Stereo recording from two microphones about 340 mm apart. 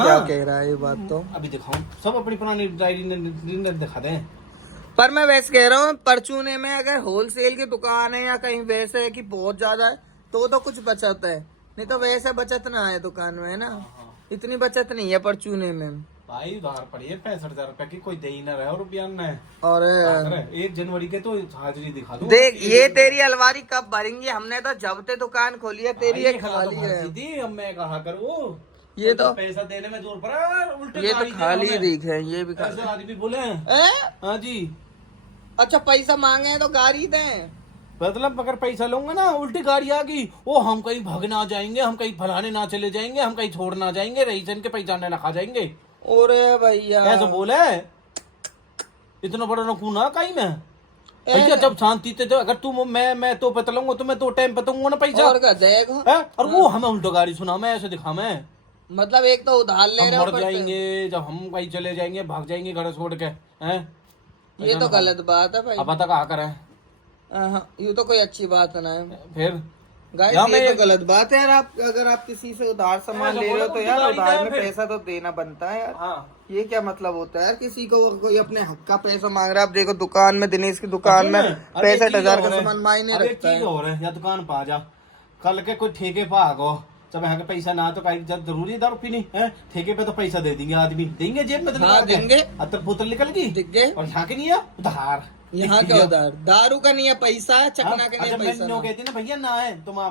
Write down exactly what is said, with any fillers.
क्या कह रहा है ये बात तो अभी दिखाऊं सब अपनी पुरानी डायरी दिखा दें पर मैं वैसे कह रहा हूँ परचूने में अगर होलसेल की दुकान है या कहीं वैसे है कि बहुत ज्यादा है तो तो कुछ बचत है नहीं तो वैसे बचत ना है दुकान में है ना इतनी बचत नहीं है परचूने में भाई उधार पड़ी है पैंसठ हजार रुपए की कोई दे ही ना रहा रुपया न और एक जनवरी के तो हाजिरी दिखा दो देख ये तेरी अलमारी कब भरेंगी हमने तो जब ते दुकान खोली है तेरी एक खाली है अब मैं कहा करूँ ये तो पैसा देने में जोर पड़ा उल्टे ये तो खाली दिख है ये भी खाली आदमी बोले हाँ जी अच्छा पैसा मांगे हैं तो गाड़ी दें मतलब अगर पैसा लूंगा ना उल्टी गाड़ी आ गई वो हम कहीं भागना जाएंगे हम कहीं फलाने ना चले जाएंगे हम कहीं छोड़ना जाएंगे रईसन के पहचाने ना खा जाएंगे और भैया ऐसा बोले इतना बड़ा नकू ना कहीं में भैया जब शांति थे अगर तू मैं मैं तो पतलूंगा तो मैं तो टाइम पतूंगा ना पैसा और क्या देगा और वो हमें उल्टो गाड़ी सुना मैं ऐसे दिखा मैं मतलब एक तो उधार ले रहे मर जाएंगे जब हम कहीं चले जाएंगे भाग जाएंगे घर छोड़ के हैं ये तो गलत बात है भाई अब बता कहा करे ये तो कोई अच्छी बात ना है फिर गाइस ये तो गलत बात है यार आप अगर आप किसी से उधार सामान ले रहे हो तो यार उधार में पैसा तो देना बनता है यार हाँ। ये क्या मतलब होता है यार किसी को कोई अपने हक का पैसा मांग रहा है आप देखो दुकान में दिनेश की दुकान में पैंसठ हजार का सामान मायने रखता है हो रहा है या दुकान पा जा कल के कोई ठेके पे आ गो जब यहाँ के पैसा ना तो कहीं जब जरूरी दारू पीनी है ठेके पे तो पैसा दे देंगे आदमी देंगे जेब में हाँ, देंगे अब बोतल निकल गई और यहाँ के नहीं है उधार यहाँ का उधार दारू का नहीं है पैसा चकना का नहीं है पैसा कहती ना भैया ना है तुम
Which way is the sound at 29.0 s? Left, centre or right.
Centre.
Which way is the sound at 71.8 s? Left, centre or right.
Right.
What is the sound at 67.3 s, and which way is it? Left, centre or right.
Speech, centre.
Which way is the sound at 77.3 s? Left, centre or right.
Right.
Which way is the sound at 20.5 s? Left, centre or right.
Centre.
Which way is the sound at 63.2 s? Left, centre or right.
Centre.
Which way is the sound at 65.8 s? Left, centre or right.
Centre.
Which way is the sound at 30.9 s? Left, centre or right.
Centre.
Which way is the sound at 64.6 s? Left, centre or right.
Centre.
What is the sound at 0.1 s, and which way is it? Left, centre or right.
Speech, centre.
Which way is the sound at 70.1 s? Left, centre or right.
Centre.